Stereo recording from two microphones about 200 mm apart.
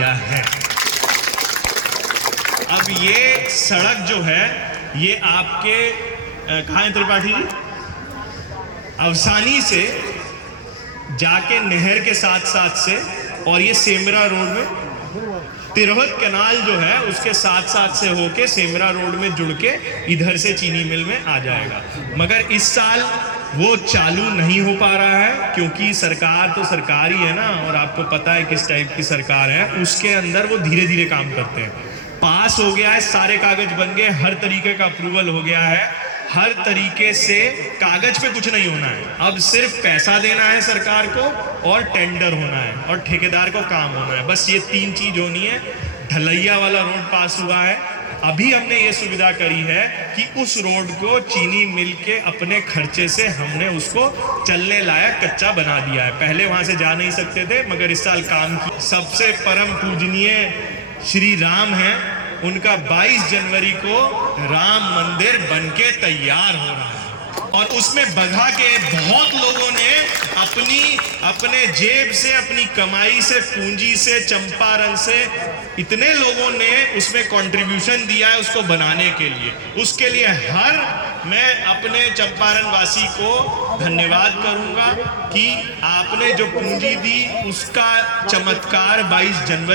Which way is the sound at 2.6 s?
55° right (ahead or behind).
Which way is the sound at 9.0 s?
60° right (ahead or behind).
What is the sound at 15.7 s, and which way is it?
A man's voice, 60° right (ahead or behind).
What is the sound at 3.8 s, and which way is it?
A man's voice, 55° right (ahead or behind).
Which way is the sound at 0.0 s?
55° right (ahead or behind).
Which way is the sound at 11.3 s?
60° right (ahead or behind).